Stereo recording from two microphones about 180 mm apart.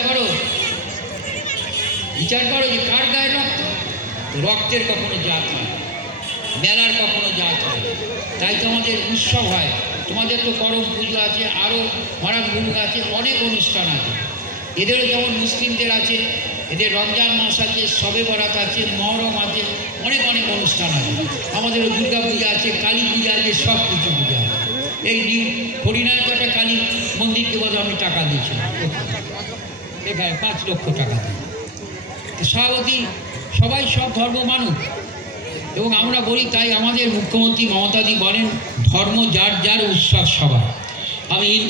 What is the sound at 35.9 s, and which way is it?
A man's voice, 45° right (ahead or behind).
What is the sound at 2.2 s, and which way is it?
A man's voice, 45° right (ahead or behind).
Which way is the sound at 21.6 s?
45° right (ahead or behind).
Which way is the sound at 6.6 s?
45° right (ahead or behind).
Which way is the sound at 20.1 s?
45° right (ahead or behind).